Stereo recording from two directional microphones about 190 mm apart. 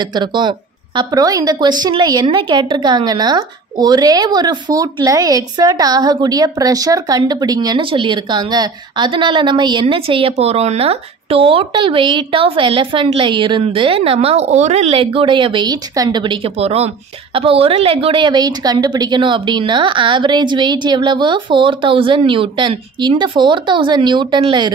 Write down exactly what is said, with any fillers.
எடுத்திருக்கோம். அப்புறம் இந்த கொஸ்டினில் என்ன கேட்டிருக்காங்கன்னா, ஒரே ஒரு ஃபுட்டில் எக்ஸர்ட் ஆகக்கூடிய ப்ரெஷர் கண்டுபிடிங்கன்னு சொல்லியிருக்காங்க. அதனால நம்ம என்ன செய்ய போகிறோம்னா, டோட்டல் வெயிட் ஆஃப் எலிஃபெண்ட்டில் இருந்து நம்ம ஒரு லெக்குடைய வெயிட் கண்டுபிடிக்க போகிறோம். அப்போ ஒரு லெக்குடைய வெயிட் கண்டுபிடிக்கணும் அப்படின்னா ஆவரேஜ் வெயிட் எவ்வளவு? Four thousand Newton. இந்த ஃபோர் தௌசண்ட் நியூட்டனில்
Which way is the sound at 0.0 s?
25° right (ahead or behind).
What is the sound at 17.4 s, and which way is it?
A woman's voice, 30° right (ahead or behind).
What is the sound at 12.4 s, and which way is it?
A woman's voice, 25° right (ahead or behind).